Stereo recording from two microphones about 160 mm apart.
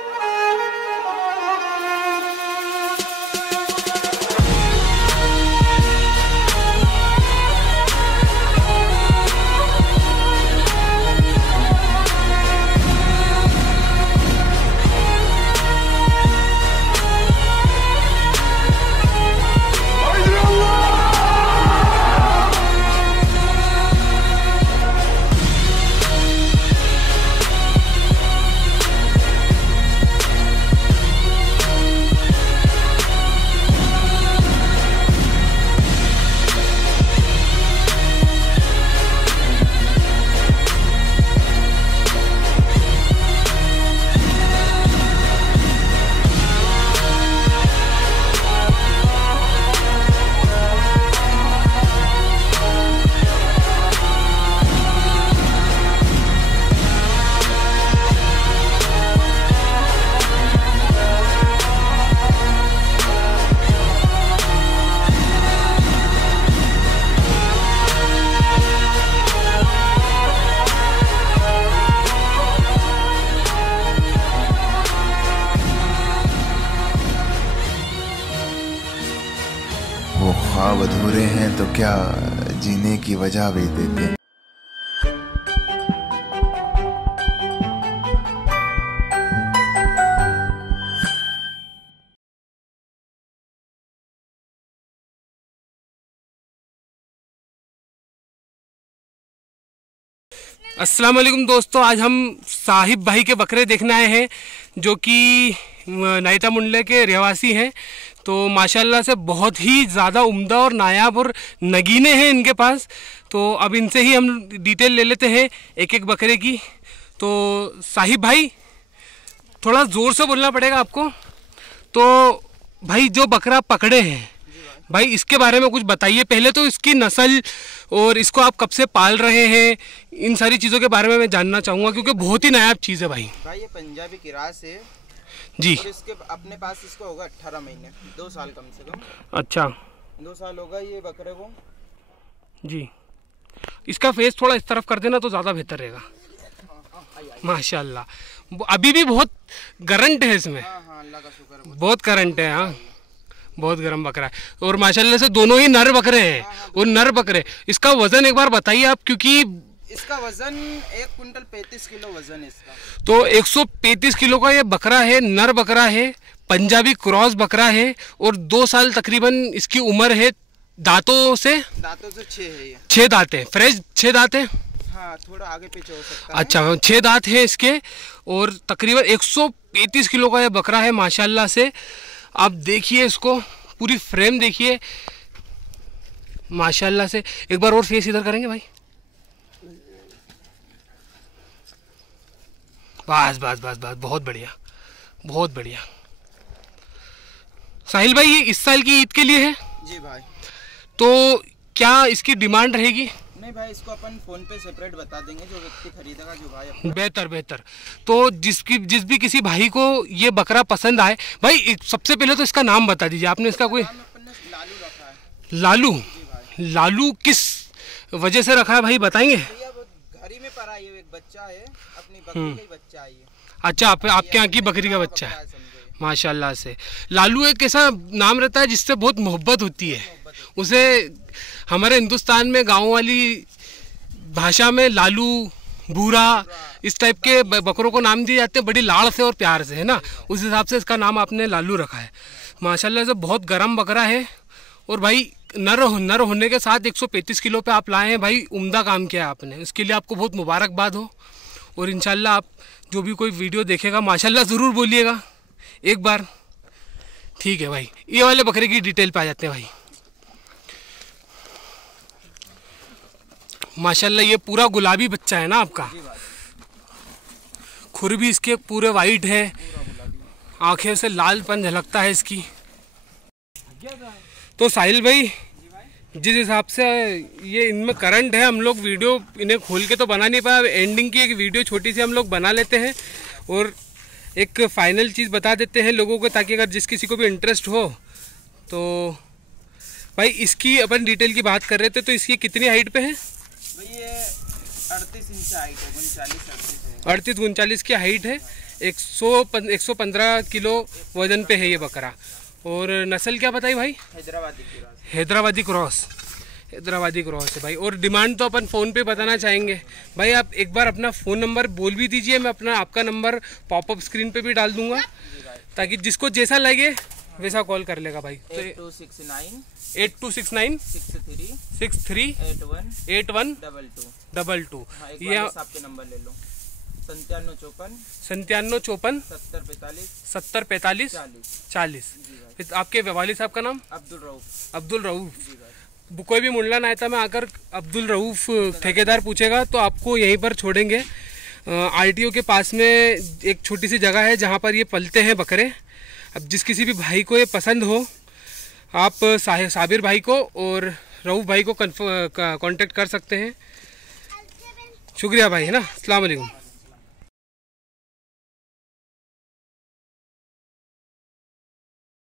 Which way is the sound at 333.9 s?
25° left (ahead or behind).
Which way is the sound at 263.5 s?
5° left (ahead or behind).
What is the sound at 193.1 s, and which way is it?
A man's voice, 5° left (ahead or behind).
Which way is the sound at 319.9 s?
5° left (ahead or behind).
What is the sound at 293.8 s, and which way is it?
Speech, 55° left (ahead or behind).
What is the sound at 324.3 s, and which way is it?
Speech, 5° left (ahead or behind).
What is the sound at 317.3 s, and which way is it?
Speech, 10° left (ahead or behind).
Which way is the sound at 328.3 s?
5° left (ahead or behind).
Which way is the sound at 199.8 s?
35° left (ahead or behind).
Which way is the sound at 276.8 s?
20° left (ahead or behind).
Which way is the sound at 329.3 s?
35° left (ahead or behind).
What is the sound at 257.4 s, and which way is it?
Speech, centre (ahead or behind).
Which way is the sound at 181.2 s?
5° left (ahead or behind).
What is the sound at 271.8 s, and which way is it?
Speech, centre (ahead or behind).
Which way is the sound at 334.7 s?
5° left (ahead or behind).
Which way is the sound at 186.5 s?
10° left (ahead or behind).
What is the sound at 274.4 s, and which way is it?
A man's voice, 10° left (ahead or behind).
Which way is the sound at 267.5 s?
Centre (ahead or behind).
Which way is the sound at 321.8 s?
5° left (ahead or behind).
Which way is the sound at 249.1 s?
Centre (ahead or behind).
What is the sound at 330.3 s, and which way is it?
Speech, 5° left (ahead or behind).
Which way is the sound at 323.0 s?
5° left (ahead or behind).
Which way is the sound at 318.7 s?
30° left (ahead or behind).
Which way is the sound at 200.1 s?
10° left (ahead or behind).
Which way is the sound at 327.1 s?
30° left (ahead or behind).